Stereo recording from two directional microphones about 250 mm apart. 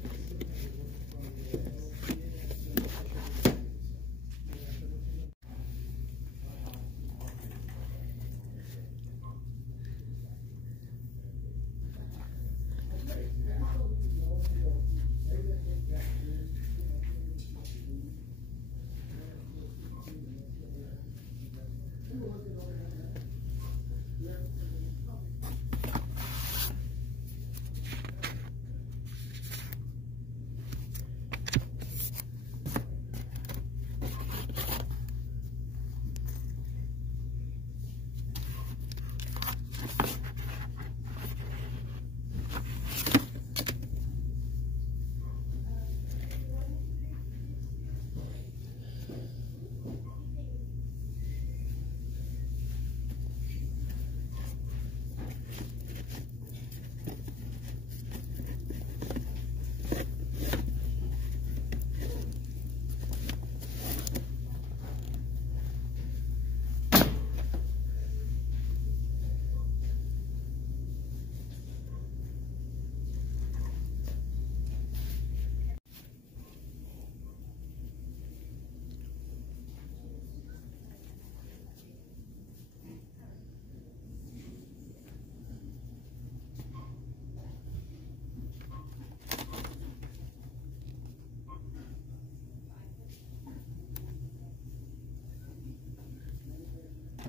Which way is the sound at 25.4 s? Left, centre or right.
Right.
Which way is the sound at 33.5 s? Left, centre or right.
Right.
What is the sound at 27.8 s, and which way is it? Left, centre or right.
Walk, right.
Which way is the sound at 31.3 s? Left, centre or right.
Right.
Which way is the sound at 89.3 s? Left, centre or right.
Right.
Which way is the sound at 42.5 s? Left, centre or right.
Right.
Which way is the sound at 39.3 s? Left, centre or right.
Right.